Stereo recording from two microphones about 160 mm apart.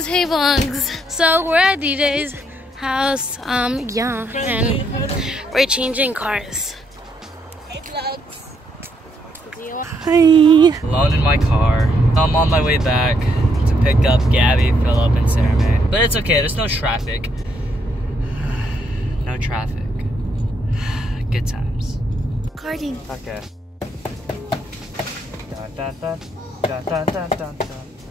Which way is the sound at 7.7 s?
90° right.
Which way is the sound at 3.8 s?
20° right (ahead or behind).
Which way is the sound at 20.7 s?
5° right (ahead or behind).